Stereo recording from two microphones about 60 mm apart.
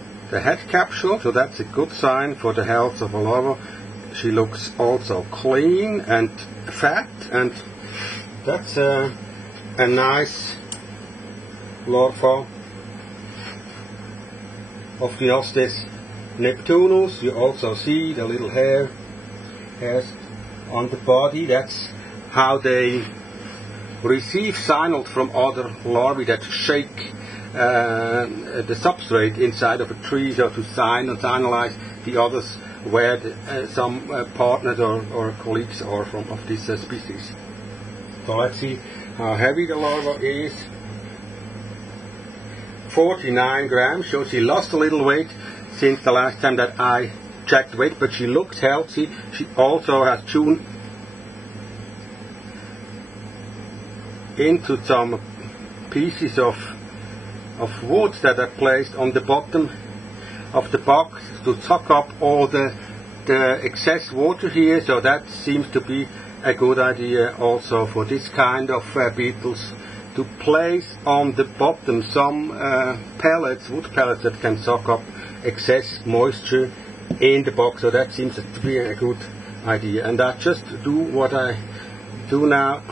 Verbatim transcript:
the head capsule, so that's a good sign for the health of Olavo. She looks also clean and fat, and that's a, a nice larva of Gynostis neptunus. You also see the little hair hairs on the body. That's how they receive signals from other larvae that shake uh, the substrate inside of a tree, so to signal, signalize the others where the, uh, some uh, partners or, or colleagues are from of this uh, species. So let's see how heavy the larva is. forty-nine grams, so she lost a little weight since the last time that I checked weight, but she looks healthy. She also has tuned into some pieces of of wood that are placed on the bottom of the box to suck up all the the excess water here, so that seems to be a good idea also for this kind of uh, beetles, to place on the bottom some uh, pellets, wood pellets that can suck up excess moisture in the box. So that seems to be a good idea, and I just do what I do now.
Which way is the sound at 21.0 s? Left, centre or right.
Left.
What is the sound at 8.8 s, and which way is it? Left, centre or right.
Speech, left.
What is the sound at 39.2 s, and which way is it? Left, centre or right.
A man's voice, left.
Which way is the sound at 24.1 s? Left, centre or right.
Centre.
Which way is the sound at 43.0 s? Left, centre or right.
Centre.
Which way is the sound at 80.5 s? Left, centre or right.
Centre.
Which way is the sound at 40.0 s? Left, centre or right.
Right.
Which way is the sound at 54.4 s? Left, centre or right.
Centre.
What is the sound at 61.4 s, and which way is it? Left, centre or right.
Speech, centre.